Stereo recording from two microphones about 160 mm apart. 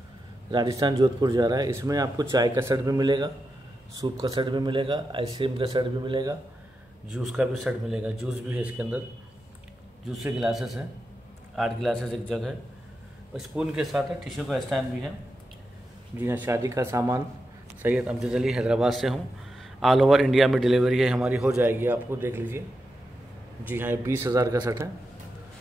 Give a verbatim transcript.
राजस्थान जोधपुर जा रहा है। इसमें आपको चाय का सेट भी मिलेगा, सूप का सेट भी मिलेगा, आइसक्रीम का सेट भी मिलेगा, जूस का भी सेट मिलेगा। जूस भी है इसके अंदर, जूस के गिलासेस हैं, आठ गिलासेस एक जग है, स्पून के साथ है, टिश्यू का स्टैंड भी है। जी हाँ, शादी का सामान सैयद अमजद अली हैदराबाद से हूँ। ऑल ओवर इंडिया में डिलीवरी है हमारी, हो जाएगी, आपको देख लीजिए। जी हाँ, ये बीस हज़ार का सेट है।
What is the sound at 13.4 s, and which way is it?
A man's voice, 5° right (ahead or behind).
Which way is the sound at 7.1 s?
Centre (ahead or behind).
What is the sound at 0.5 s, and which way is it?
Speech, 25° right (ahead or behind).